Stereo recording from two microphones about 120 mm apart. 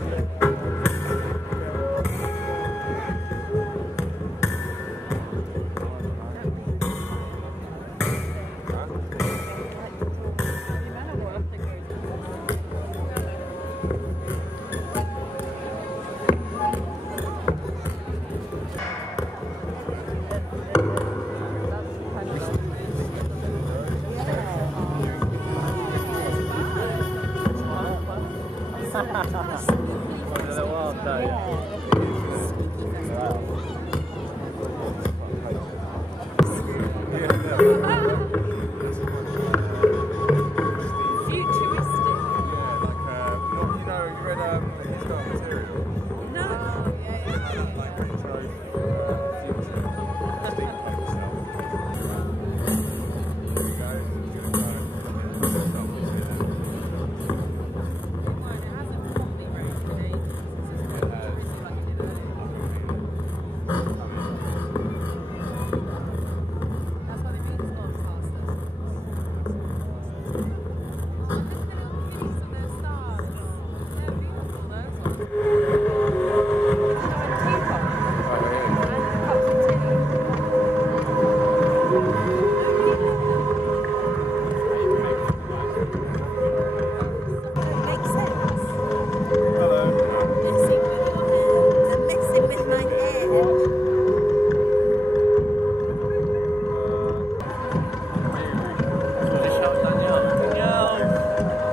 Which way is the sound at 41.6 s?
15° left (ahead or behind).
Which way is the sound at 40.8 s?
15° left (ahead or behind).